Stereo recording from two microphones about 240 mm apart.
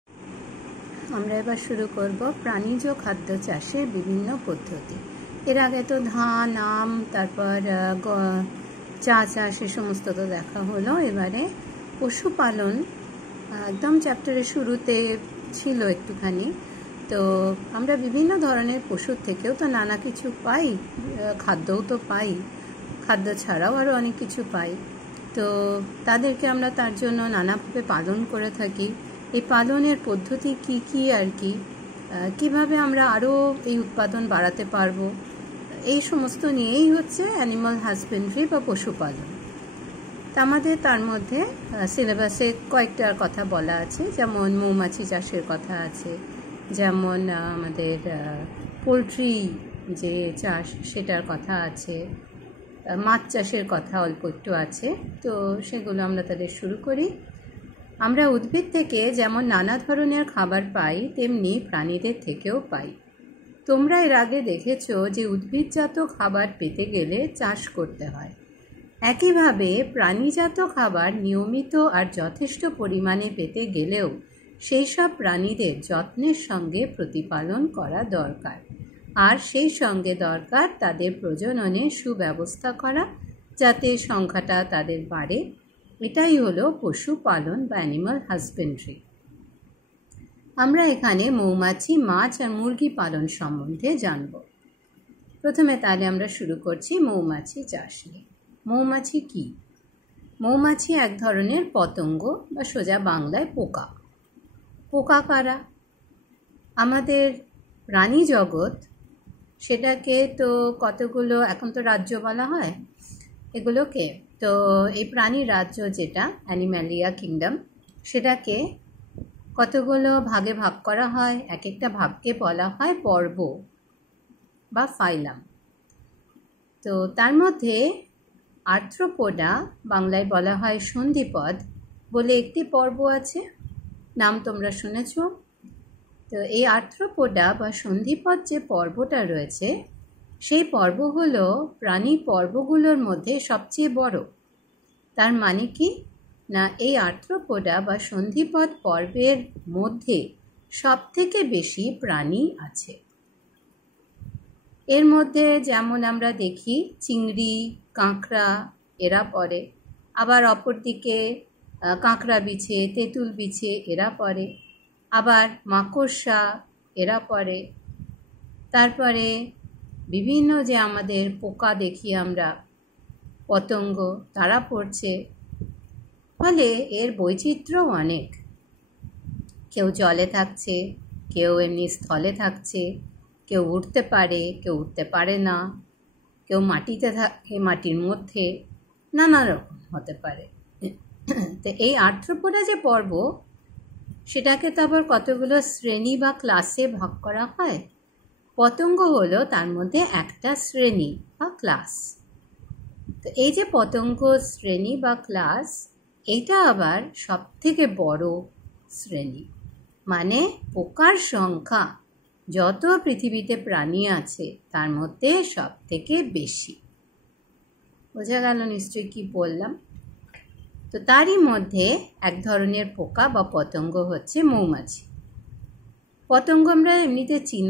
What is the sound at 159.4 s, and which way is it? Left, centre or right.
A woman's voice, centre.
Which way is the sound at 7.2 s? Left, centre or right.
Centre.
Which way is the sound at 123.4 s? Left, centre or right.
Right.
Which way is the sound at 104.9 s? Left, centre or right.
Centre.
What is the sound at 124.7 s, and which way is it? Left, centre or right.
A woman's voice, centre.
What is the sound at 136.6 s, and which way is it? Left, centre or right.
A woman's voice, centre.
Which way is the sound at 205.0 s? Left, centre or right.
Centre.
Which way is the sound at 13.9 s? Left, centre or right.
Centre.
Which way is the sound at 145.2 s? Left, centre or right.
Centre.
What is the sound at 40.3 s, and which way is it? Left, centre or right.
A woman's voice, centre.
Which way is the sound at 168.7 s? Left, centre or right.
Centre.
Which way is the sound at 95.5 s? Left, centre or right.
Centre.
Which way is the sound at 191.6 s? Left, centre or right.
Centre.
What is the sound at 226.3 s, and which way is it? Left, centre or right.
A woman's voice, centre.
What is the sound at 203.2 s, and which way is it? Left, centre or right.
A woman's voice, centre.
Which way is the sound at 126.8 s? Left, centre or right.
Centre.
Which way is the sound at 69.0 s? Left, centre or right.
Centre.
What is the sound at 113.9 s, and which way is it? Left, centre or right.
A woman's voice, centre.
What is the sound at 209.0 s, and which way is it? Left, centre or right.
A woman's voice, centre.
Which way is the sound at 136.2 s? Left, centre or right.
Centre.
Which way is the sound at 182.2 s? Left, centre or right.
Centre.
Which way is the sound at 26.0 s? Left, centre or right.
Centre.